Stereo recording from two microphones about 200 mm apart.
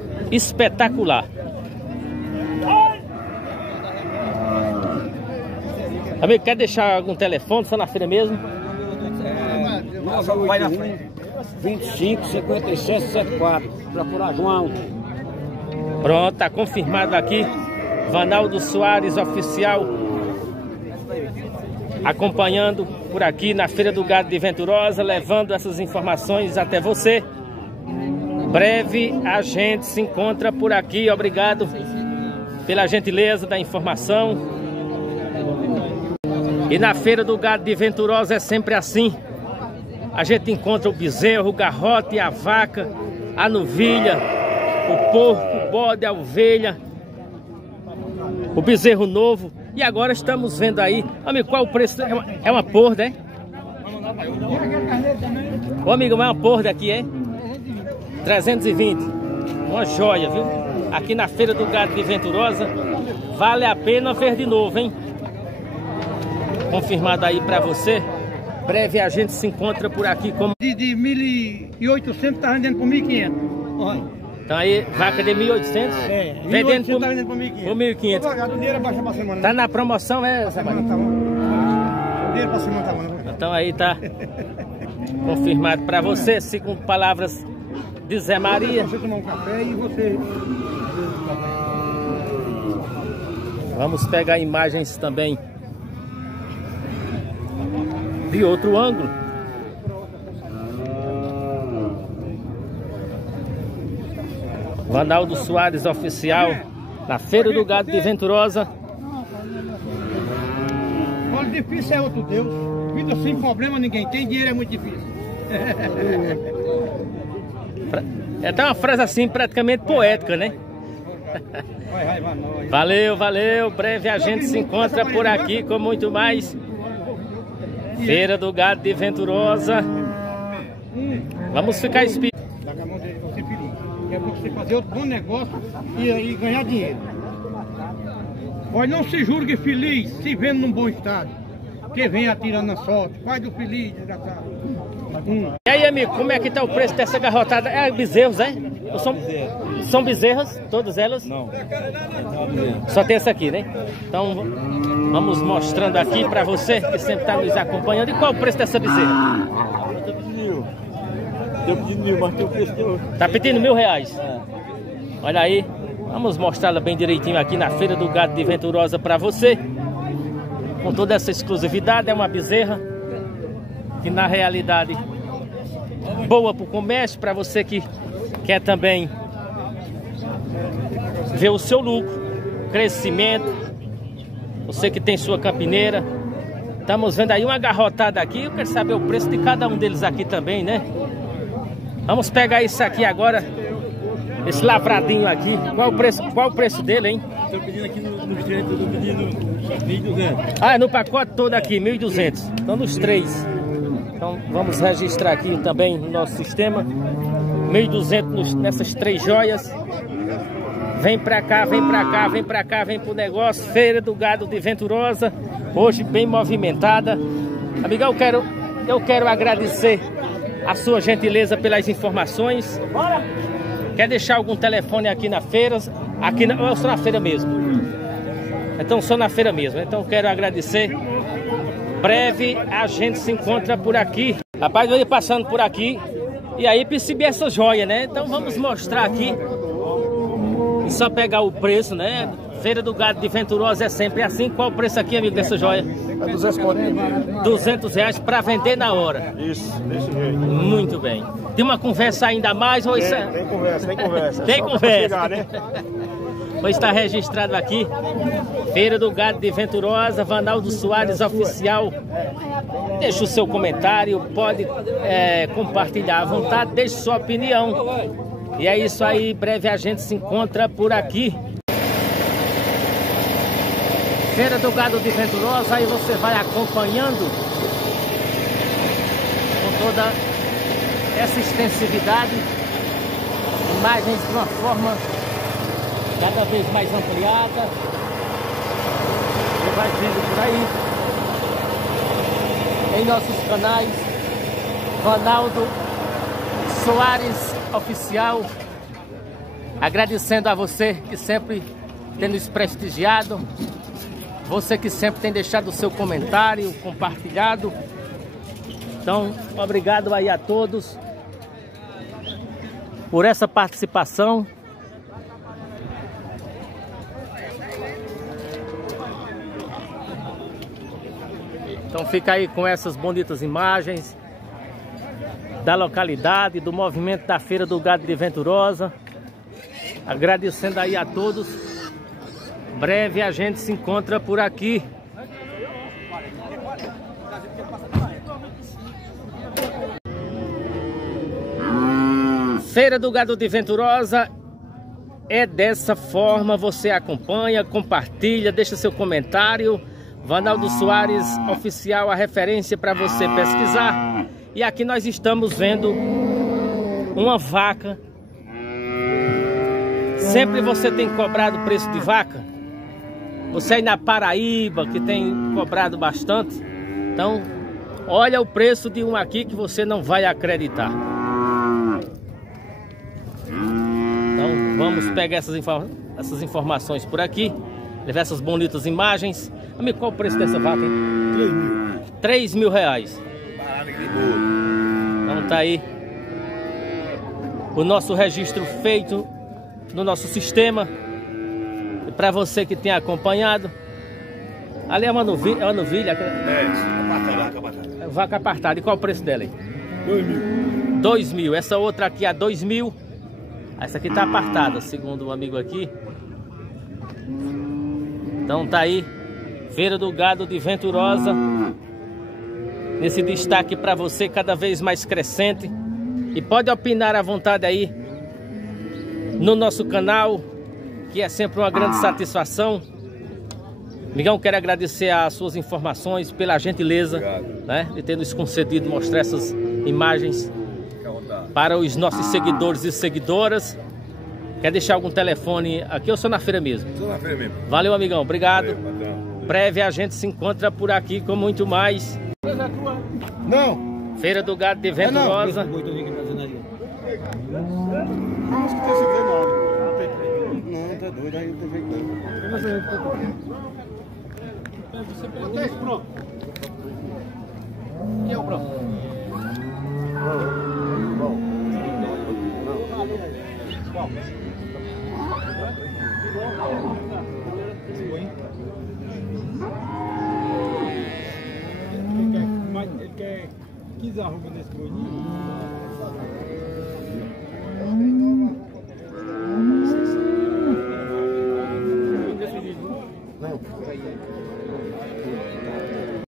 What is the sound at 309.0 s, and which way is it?
A man's voice, 5° left (ahead or behind).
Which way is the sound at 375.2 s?
5° right (ahead or behind).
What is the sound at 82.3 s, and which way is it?
Speech, 60° right (ahead or behind).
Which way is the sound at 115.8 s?
55° left (ahead or behind).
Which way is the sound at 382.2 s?
5° right (ahead or behind).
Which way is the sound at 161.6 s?
25° left (ahead or behind).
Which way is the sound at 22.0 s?
5° right (ahead or behind).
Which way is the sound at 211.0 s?
10° left (ahead or behind).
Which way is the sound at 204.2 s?
10° right (ahead or behind).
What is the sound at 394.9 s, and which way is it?
Speech, 10° right (ahead or behind).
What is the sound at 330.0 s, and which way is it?
A man's voice, 10° left (ahead or behind).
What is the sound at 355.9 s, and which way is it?
Vehicle, 30° right (ahead or behind).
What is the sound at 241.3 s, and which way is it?
Speech, 10° right (ahead or behind).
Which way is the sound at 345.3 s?
Centre (ahead or behind).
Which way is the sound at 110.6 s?
35° left (ahead or behind).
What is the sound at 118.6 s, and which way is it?
Speech, centre (ahead or behind).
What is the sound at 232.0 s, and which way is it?
Speech, centre (ahead or behind).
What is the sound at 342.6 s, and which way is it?
A man's voice, centre (ahead or behind).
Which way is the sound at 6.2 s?
Centre (ahead or behind).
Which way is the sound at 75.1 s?
45° left (ahead or behind).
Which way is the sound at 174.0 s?
10° left (ahead or behind).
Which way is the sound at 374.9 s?
70° right (ahead or behind).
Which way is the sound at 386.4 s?
55° right (ahead or behind).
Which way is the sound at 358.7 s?
50° left (ahead or behind).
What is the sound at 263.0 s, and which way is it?
Speech, centre (ahead or behind).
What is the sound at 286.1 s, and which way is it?
Speech, 35° right (ahead or behind).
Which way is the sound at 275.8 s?
25° left (ahead or behind).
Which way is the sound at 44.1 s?
30° right (ahead or behind).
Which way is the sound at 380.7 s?
60° right (ahead or behind).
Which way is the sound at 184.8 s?
Centre (ahead or behind).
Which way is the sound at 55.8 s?
15° right (ahead or behind).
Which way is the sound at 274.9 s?
40° left (ahead or behind).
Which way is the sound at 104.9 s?
10° right (ahead or behind).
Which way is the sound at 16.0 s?
5° right (ahead or behind).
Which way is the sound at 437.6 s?
Centre (ahead or behind).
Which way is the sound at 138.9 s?
60° left (ahead or behind).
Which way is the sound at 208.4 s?
10° left (ahead or behind).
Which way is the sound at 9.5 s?
60° left (ahead or behind).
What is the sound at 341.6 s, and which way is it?
Moo, 25° right (ahead or behind).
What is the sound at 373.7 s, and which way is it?
Livestock, 45° right (ahead or behind).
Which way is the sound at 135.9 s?
45° left (ahead or behind).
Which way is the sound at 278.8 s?
50° left (ahead or behind).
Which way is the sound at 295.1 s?
10° right (ahead or behind).